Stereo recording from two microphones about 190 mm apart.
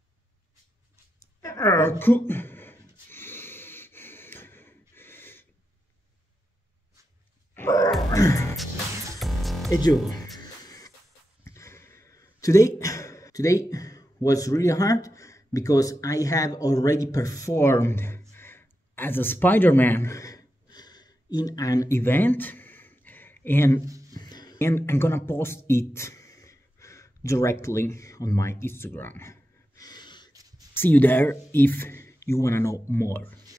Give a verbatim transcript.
Ecco. E giù. Today, today was really hard because I have already performed as a Spider-Man in an event, and and I'm gonna post it directly on my Instagram. See you there if you wanna know more.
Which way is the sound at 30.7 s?
10° left (ahead or behind).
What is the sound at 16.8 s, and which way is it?
Speech, 15° left (ahead or behind).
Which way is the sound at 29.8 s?
20° left (ahead or behind).